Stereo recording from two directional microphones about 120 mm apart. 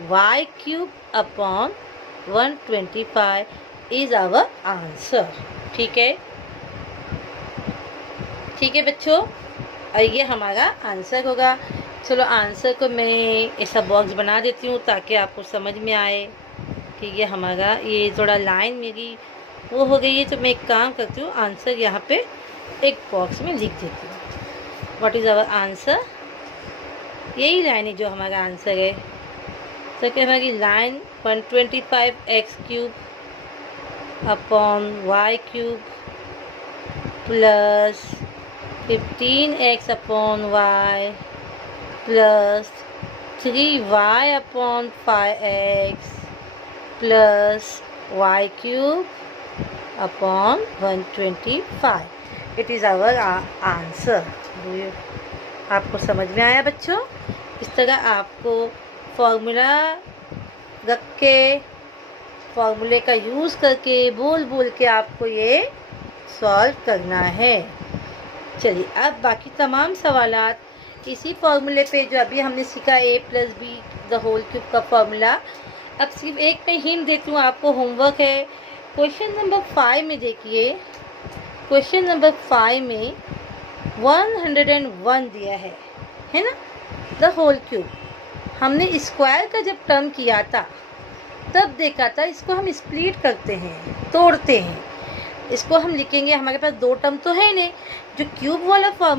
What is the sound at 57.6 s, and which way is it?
Speech, 40° left (ahead or behind).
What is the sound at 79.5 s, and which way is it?
A woman's voice, 40° left (ahead or behind).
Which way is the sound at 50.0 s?
40° left (ahead or behind).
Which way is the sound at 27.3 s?
50° left (ahead or behind).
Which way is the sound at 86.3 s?
30° left (ahead or behind).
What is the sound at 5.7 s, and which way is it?
A woman's voice, 50° left (ahead or behind).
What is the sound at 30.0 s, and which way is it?
Speech, 50° left (ahead or behind).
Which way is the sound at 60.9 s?
25° left (ahead or behind).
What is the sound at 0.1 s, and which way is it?
Speech, 40° left (ahead or behind).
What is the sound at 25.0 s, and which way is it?
A woman's voice, 50° left (ahead or behind).